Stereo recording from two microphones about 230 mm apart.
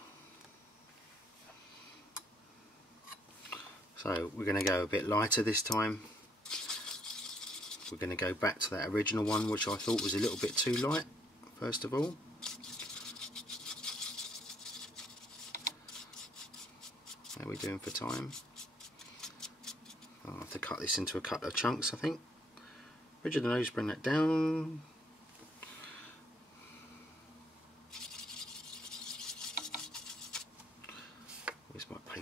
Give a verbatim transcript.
So we're going to go a bit lighter this time. We're going to go back to that original one, which I thought was a little bit too light, first of all. How are we doing for time? I'll have to cut this into a couple of chunks, I think. Bridge of the nose, bring that down. Where's my paper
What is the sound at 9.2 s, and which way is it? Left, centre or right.
Speech, centre.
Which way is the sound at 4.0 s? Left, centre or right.
Centre.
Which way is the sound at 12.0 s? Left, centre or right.
Centre.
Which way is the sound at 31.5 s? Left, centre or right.
Centre.